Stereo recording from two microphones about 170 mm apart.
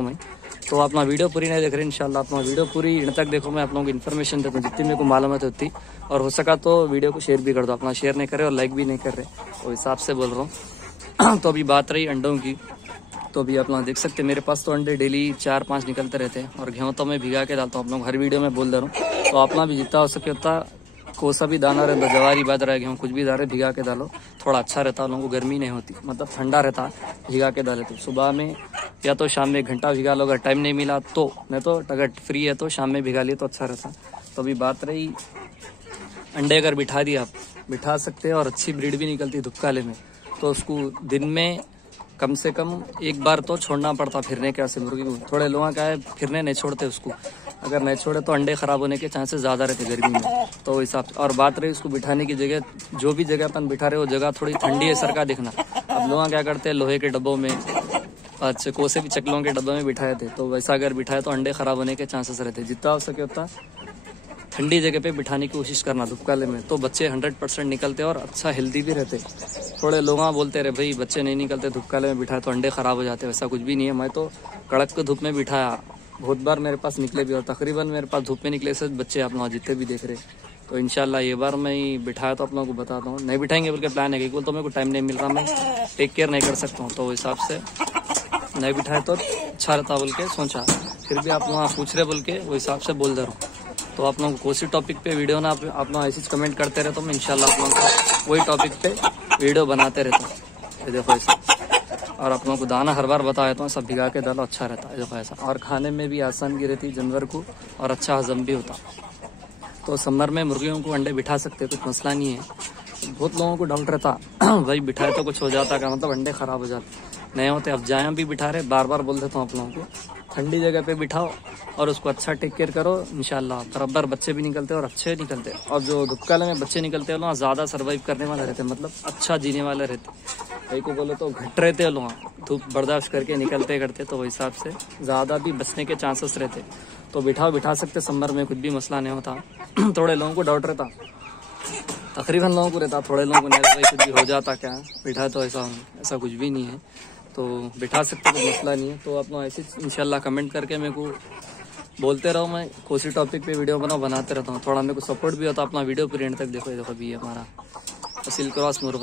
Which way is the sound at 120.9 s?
Centre (ahead or behind).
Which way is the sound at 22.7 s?
5° right (ahead or behind).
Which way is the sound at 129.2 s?
Centre (ahead or behind).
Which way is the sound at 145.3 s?
Centre (ahead or behind).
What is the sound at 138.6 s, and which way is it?
Speech, 5° left (ahead or behind).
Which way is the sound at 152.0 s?
5° left (ahead or behind).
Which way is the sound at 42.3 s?
20° left (ahead or behind).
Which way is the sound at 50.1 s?
20° left (ahead or behind).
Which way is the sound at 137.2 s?
30° left (ahead or behind).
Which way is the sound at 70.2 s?
5° right (ahead or behind).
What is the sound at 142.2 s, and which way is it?
Speech, 10° left (ahead or behind).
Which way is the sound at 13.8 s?
Centre (ahead or behind).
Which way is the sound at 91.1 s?
20° left (ahead or behind).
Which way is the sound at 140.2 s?
20° left (ahead or behind).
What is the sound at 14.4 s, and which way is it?
Speech, 25° left (ahead or behind).